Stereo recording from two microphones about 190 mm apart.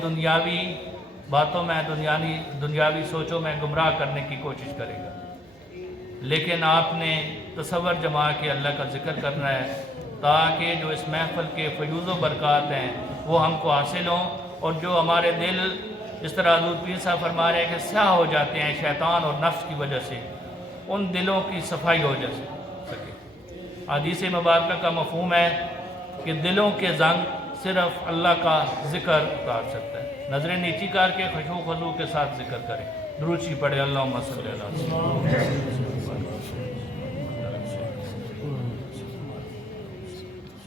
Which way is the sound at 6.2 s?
Centre (ahead or behind).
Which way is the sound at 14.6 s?
Centre (ahead or behind).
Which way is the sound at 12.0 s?
Centre (ahead or behind).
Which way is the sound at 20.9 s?
Centre (ahead or behind).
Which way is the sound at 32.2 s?
Centre (ahead or behind).